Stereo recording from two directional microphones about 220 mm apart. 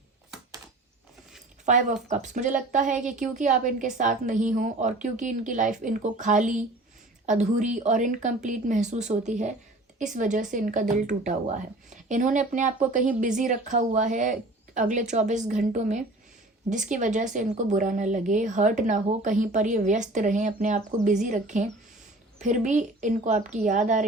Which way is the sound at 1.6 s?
35° right (ahead or behind).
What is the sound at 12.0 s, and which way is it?
Speech, 35° right (ahead or behind).